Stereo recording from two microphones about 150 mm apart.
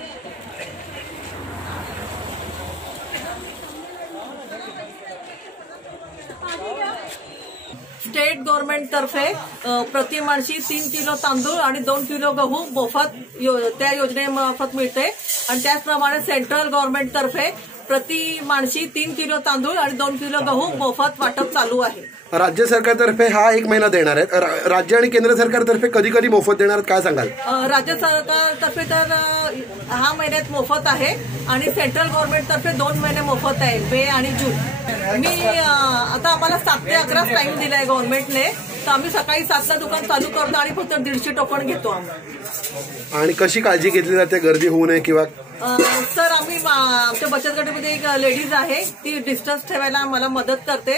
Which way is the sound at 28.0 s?
45° left (ahead or behind).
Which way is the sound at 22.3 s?
Centre (ahead or behind).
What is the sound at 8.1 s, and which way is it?
A woman's voice, 5° left (ahead or behind).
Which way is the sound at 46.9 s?
10° left (ahead or behind).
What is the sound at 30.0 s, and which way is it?
A woman's voice, 10° left (ahead or behind).